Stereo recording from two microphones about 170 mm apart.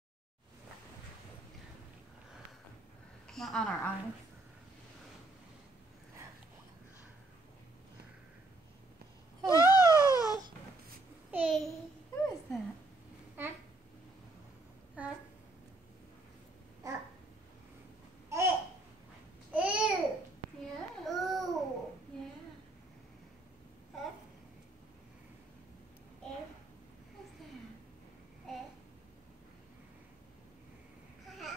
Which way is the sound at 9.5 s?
20° left (ahead or behind).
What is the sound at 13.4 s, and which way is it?
Babbling, 15° right (ahead or behind).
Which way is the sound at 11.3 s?
5° right (ahead or behind).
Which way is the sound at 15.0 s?
10° right (ahead or behind).